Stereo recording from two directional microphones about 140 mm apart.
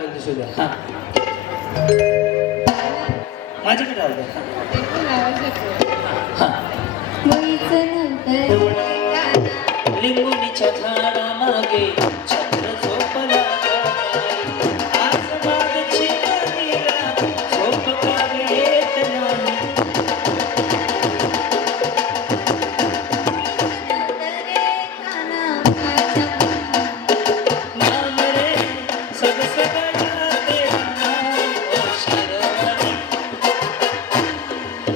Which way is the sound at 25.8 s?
15° left (ahead or behind).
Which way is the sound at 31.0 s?
15° left (ahead or behind).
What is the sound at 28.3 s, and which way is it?
Music, 15° left (ahead or behind).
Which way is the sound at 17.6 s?
15° left (ahead or behind).